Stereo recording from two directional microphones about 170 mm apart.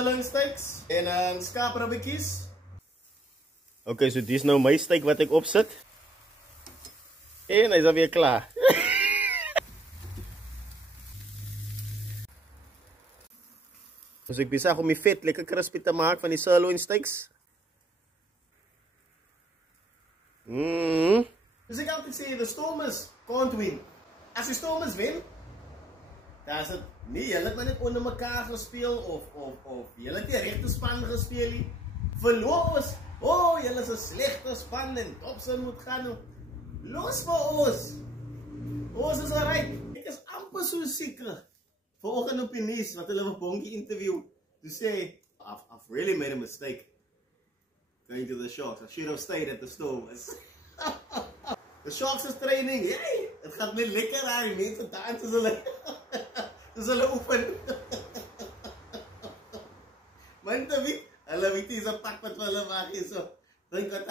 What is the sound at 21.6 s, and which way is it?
A man's voice, 20° left (ahead or behind).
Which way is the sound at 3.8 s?
Centre (ahead or behind).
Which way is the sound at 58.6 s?
20° left (ahead or behind).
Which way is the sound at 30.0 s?
20° left (ahead or behind).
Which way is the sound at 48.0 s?
20° left (ahead or behind).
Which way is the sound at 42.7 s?
20° left (ahead or behind).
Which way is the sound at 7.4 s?
10° right (ahead or behind).